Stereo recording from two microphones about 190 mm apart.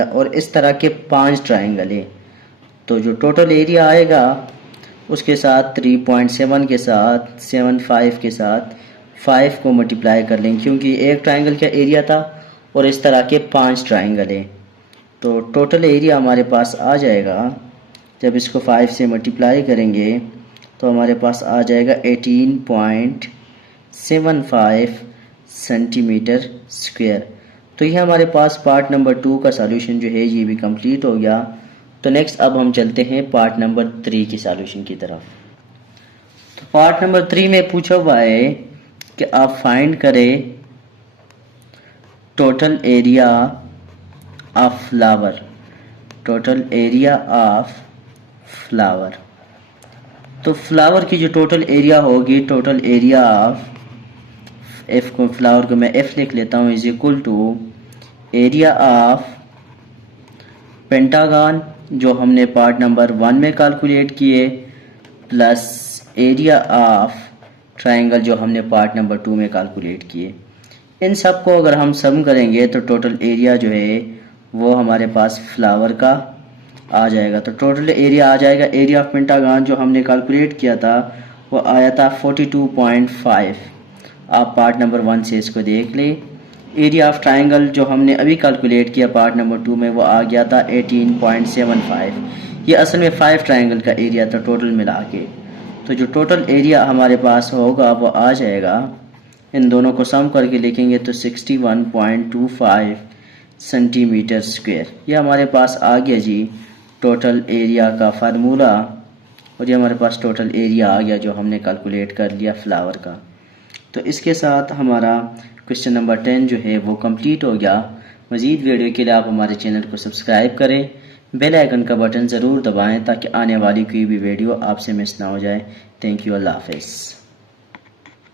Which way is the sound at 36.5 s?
50° right (ahead or behind).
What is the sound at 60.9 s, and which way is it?
A man's voice, 60° right (ahead or behind).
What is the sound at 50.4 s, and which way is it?
A man's voice, 60° right (ahead or behind).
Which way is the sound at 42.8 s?
60° right (ahead or behind).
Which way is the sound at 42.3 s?
60° right (ahead or behind).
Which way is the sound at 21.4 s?
50° right (ahead or behind).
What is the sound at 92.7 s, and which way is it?
Speech, 60° right (ahead or behind).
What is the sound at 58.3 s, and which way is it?
A man's voice, 60° right (ahead or behind).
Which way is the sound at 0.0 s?
50° right (ahead or behind).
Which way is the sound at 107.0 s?
60° right (ahead or behind).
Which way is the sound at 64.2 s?
60° right (ahead or behind).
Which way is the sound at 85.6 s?
60° right (ahead or behind).